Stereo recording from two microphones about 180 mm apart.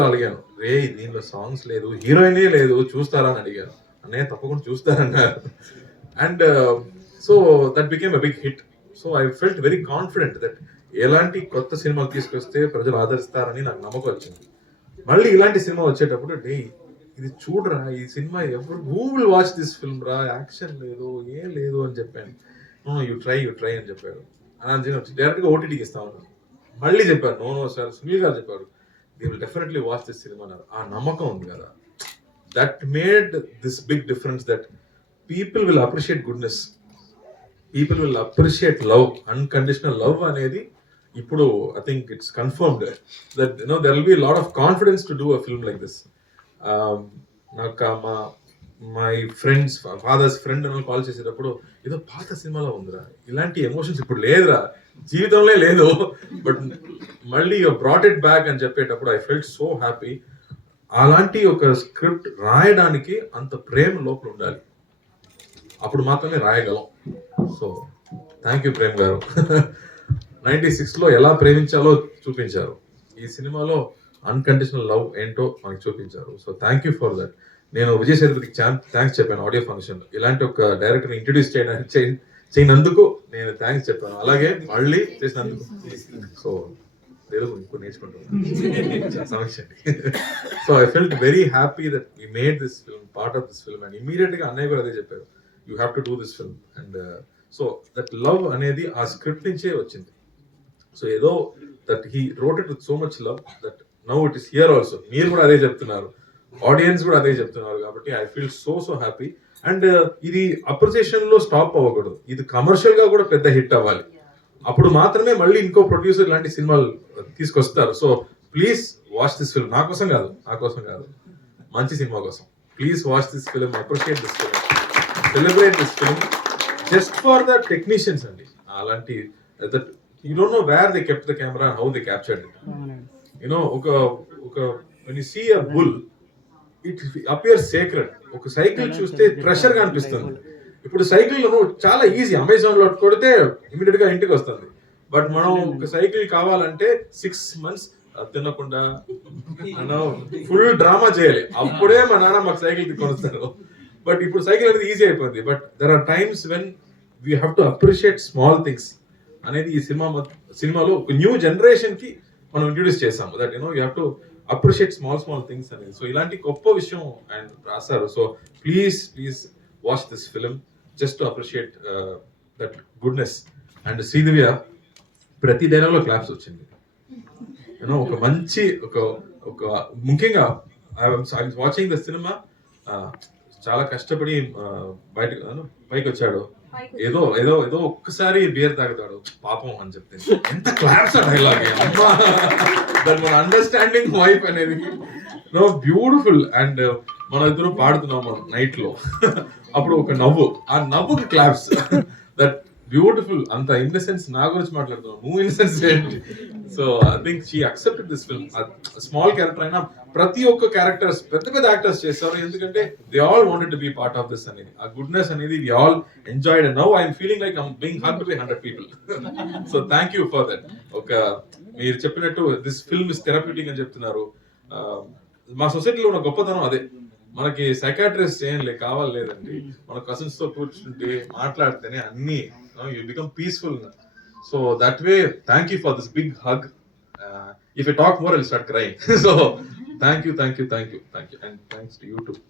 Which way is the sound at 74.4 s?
60° right (ahead or behind).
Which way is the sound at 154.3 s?
60° right (ahead or behind).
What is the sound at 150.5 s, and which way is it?
Speech, 60° right (ahead or behind).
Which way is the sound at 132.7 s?
40° left (ahead or behind).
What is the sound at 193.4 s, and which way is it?
Speech, 60° right (ahead or behind).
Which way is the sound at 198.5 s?
60° right (ahead or behind).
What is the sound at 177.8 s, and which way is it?
Speech, 60° right (ahead or behind).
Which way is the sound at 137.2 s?
60° right (ahead or behind).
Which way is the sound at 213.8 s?
60° right (ahead or behind).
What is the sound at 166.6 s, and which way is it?
A man's voice, 60° right (ahead or behind).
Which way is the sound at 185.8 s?
60° right (ahead or behind).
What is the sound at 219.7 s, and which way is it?
Speech, 60° right (ahead or behind).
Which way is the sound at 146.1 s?
60° right (ahead or behind).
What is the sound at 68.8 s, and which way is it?
Speech, 55° right (ahead or behind).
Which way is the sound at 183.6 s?
60° right (ahead or behind).